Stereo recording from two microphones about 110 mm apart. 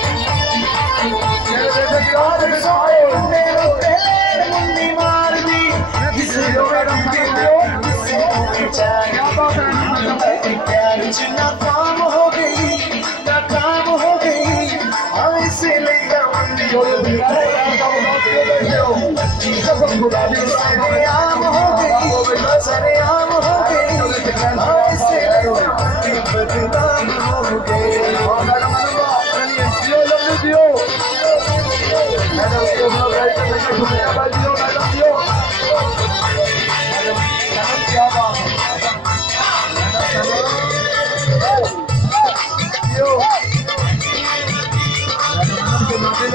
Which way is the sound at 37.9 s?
50° left (ahead or behind).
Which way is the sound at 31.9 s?
55° left (ahead or behind).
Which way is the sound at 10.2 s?
45° left (ahead or behind).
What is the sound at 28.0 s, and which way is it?
Music, 50° left (ahead or behind).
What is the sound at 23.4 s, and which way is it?
Music, 45° left (ahead or behind).